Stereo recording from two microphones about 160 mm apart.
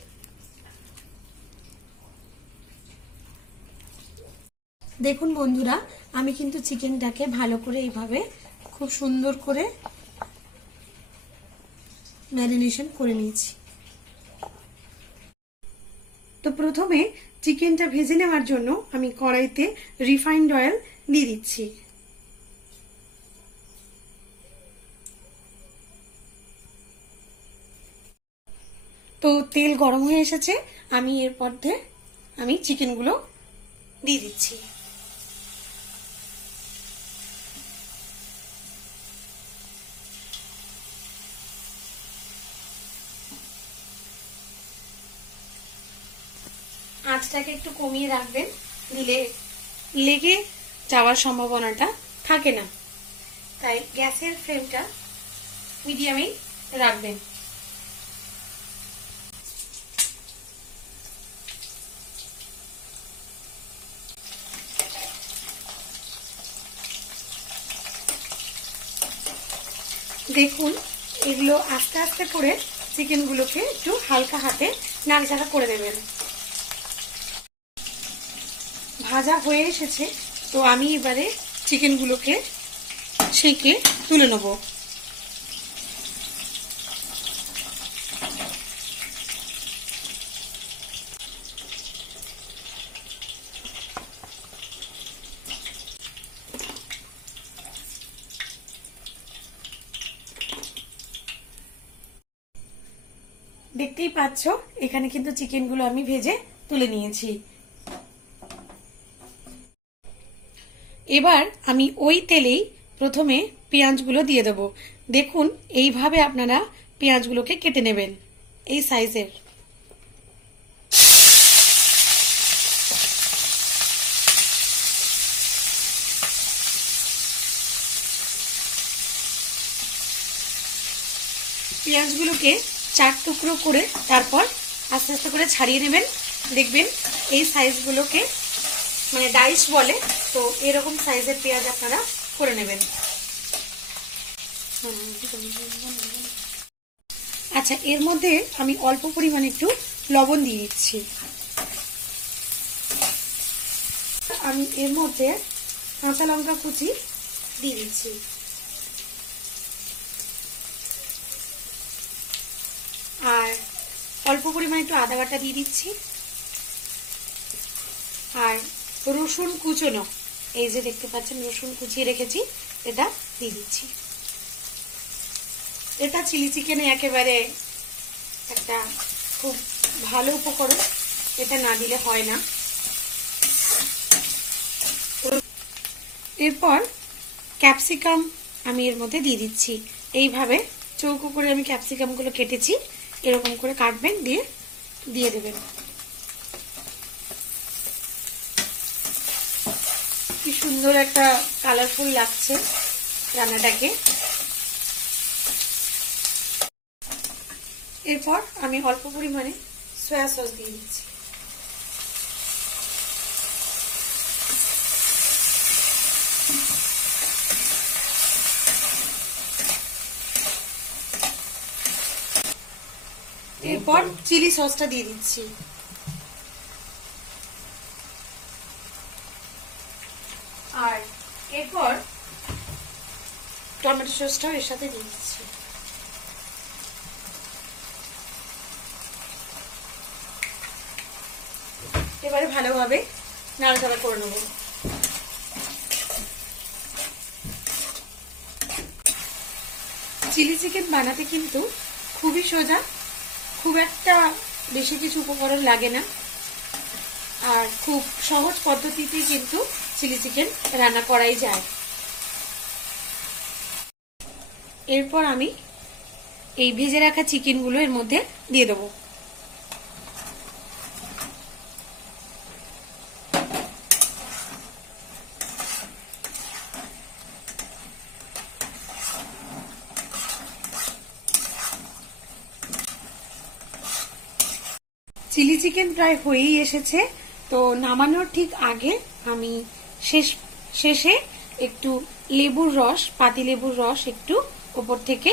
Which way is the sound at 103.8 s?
55° left (ahead or behind).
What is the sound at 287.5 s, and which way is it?
A woman's voice, 70° right (ahead or behind).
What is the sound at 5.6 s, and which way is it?
A woman's voice, 30° left (ahead or behind).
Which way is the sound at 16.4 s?
75° right (ahead or behind).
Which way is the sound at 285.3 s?
85° right.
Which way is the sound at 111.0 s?
65° right (ahead or behind).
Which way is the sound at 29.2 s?
90° right.